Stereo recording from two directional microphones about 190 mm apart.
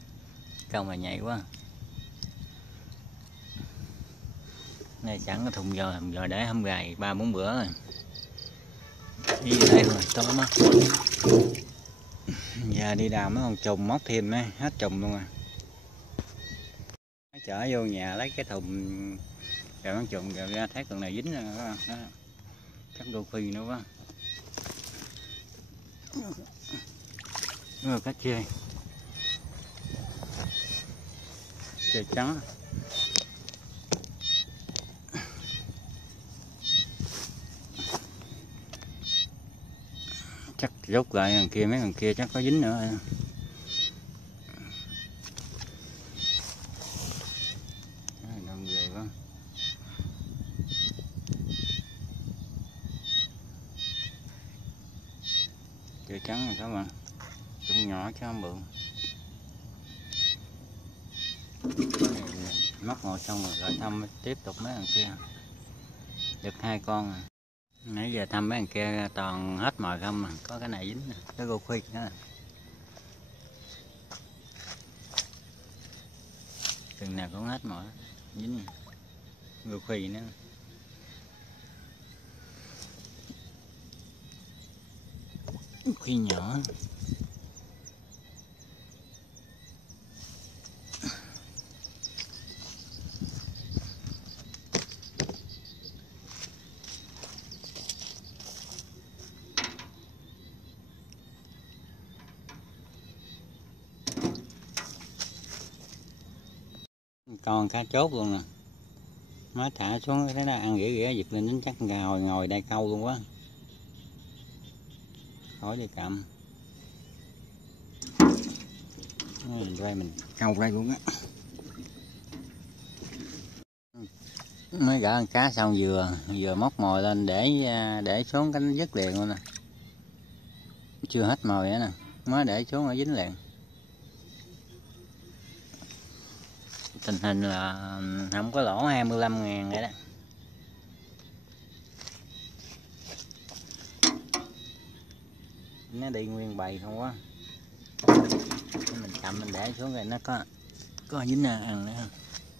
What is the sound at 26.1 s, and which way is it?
Speech, 20° left (ahead or behind).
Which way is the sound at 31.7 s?
10° left (ahead or behind).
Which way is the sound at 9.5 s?
15° right (ahead or behind).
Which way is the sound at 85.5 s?
25° left (ahead or behind).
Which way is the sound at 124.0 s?
20° left (ahead or behind).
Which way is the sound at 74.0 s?
15° left (ahead or behind).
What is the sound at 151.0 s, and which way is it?
Speech, 10° right (ahead or behind).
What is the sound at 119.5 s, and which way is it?
Speech, 30° left (ahead or behind).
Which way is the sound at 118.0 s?
10° left (ahead or behind).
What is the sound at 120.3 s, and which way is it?
Speech, 45° left (ahead or behind).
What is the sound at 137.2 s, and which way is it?
Speech, 5° right (ahead or behind).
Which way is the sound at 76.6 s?
30° left (ahead or behind).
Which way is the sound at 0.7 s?
Centre (ahead or behind).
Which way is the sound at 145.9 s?
20° right (ahead or behind).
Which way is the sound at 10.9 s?
15° right (ahead or behind).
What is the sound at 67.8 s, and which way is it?
Speech, 10° left (ahead or behind).